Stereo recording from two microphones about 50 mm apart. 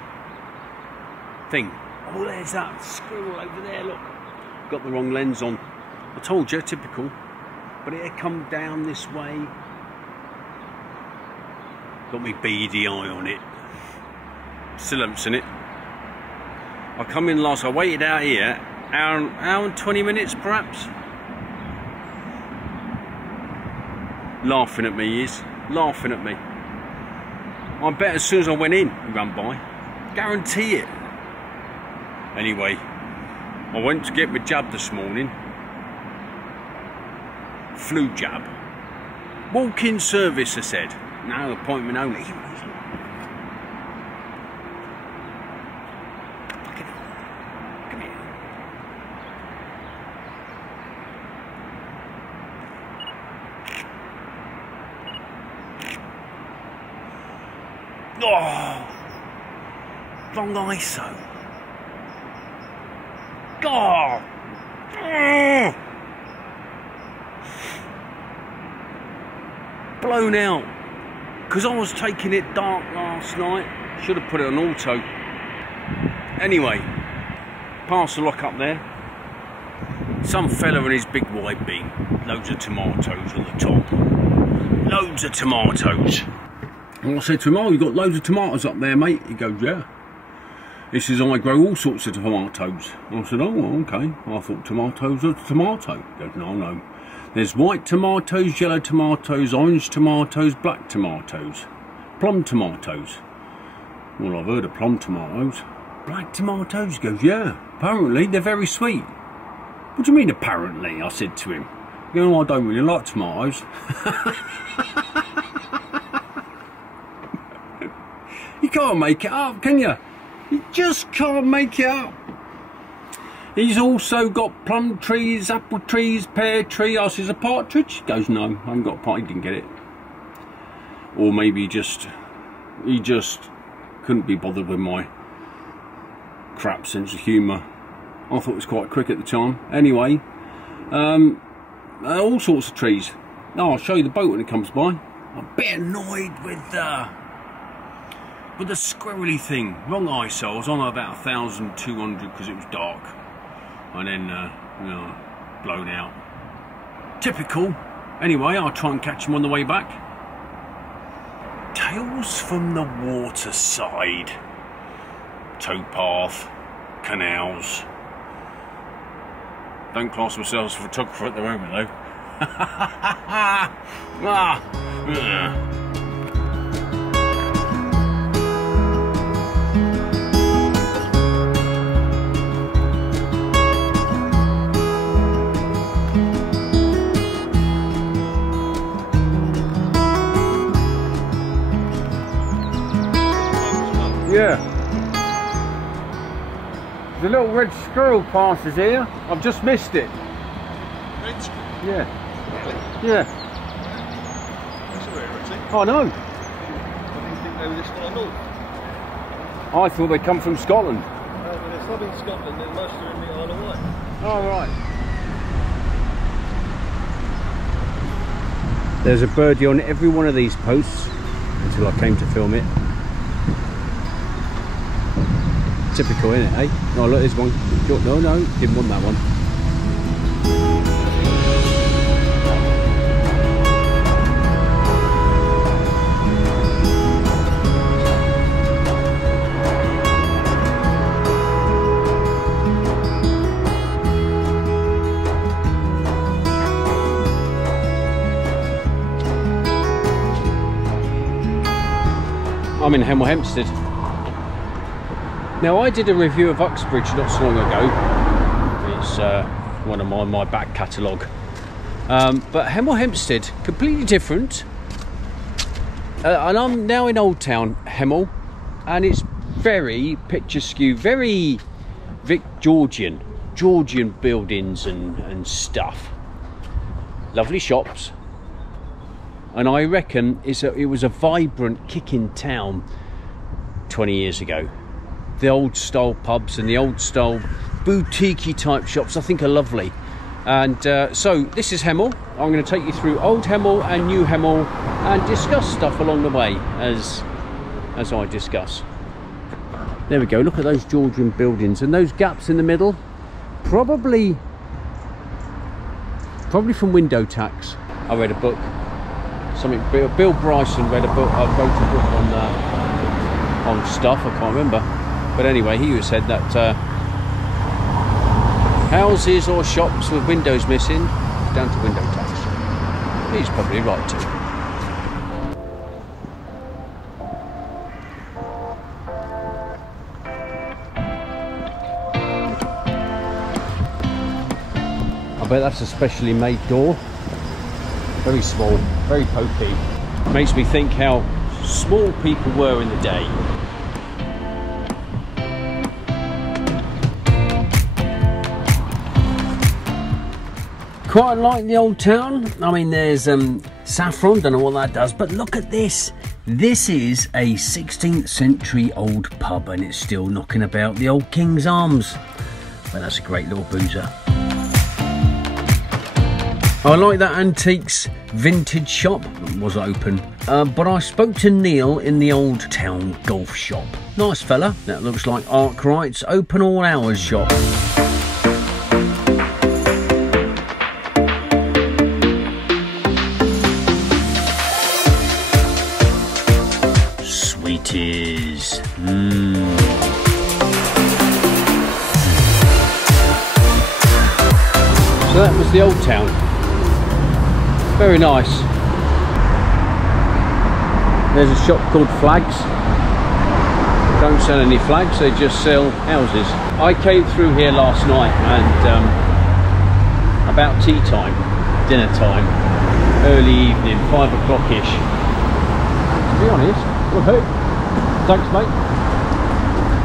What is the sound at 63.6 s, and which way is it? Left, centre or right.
Speech, centre.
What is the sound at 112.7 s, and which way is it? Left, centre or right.
Speech, centre.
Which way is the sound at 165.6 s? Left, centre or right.
Centre.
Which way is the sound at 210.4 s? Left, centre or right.
Left.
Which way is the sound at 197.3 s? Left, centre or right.
Centre.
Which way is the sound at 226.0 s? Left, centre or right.
Centre.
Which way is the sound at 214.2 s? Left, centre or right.
Centre.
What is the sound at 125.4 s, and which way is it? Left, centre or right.
Speech, left.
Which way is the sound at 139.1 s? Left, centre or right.
Centre.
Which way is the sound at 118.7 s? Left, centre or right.
Centre.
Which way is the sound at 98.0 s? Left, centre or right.
Left.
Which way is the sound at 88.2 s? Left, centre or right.
Centre.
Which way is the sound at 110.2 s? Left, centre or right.
Centre.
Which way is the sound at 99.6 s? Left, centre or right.
Centre.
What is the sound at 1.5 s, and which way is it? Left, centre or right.
Speech, centre.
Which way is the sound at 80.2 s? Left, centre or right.
Centre.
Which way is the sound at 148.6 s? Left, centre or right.
Centre.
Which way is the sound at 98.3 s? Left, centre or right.
Centre.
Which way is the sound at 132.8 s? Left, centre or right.
Centre.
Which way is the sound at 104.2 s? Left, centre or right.
Centre.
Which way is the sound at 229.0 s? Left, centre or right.
Centre.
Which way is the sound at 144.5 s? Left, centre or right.
Left.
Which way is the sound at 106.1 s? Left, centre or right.
Left.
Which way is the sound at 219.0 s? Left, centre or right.
Centre.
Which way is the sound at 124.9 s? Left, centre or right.
Centre.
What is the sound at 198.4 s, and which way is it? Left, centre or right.
Speech, left.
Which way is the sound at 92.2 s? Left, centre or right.
Left.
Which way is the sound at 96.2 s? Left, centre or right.
Centre.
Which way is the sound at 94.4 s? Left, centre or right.
Left.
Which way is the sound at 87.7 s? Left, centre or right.
Left.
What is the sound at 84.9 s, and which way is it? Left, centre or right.
Speech, centre.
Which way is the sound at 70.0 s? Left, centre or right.
Centre.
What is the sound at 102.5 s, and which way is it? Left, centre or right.
Speech, centre.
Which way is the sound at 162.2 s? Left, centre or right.
Centre.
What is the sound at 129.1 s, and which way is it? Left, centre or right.
Speech, left.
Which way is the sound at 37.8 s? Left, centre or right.
Centre.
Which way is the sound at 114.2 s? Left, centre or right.
Centre.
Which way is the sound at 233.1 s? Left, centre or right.
Centre.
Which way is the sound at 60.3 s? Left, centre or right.
Centre.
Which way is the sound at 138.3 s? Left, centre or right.
Centre.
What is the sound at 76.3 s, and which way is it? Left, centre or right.
Speech, centre.